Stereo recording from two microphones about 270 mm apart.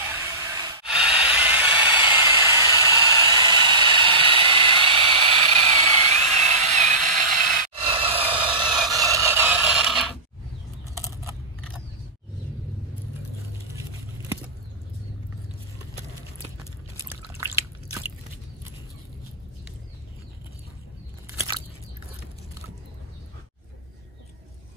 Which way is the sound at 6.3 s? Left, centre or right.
Right.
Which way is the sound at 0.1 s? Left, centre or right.
Centre.